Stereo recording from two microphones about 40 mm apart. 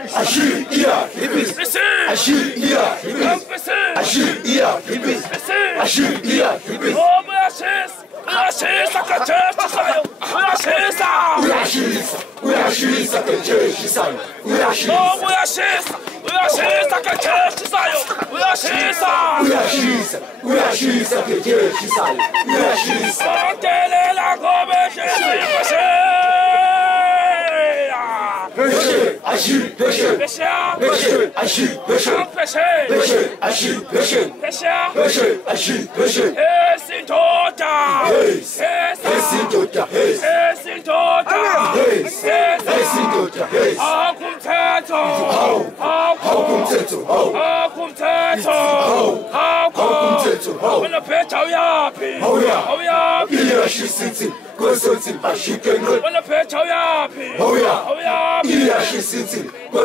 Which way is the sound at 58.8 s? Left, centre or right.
Right.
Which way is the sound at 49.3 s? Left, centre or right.
Centre.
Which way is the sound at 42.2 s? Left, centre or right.
Centre.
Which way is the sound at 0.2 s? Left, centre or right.
Right.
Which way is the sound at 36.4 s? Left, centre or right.
Centre.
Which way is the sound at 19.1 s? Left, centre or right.
Centre.